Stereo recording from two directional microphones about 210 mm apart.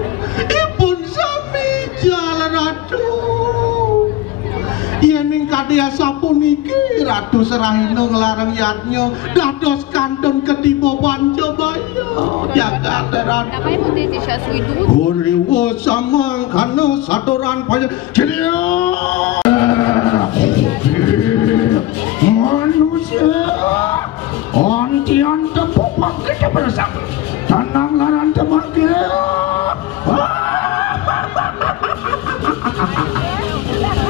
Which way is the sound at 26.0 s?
10° left (ahead or behind).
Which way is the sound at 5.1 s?
5° left (ahead or behind).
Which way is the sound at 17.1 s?
5° left (ahead or behind).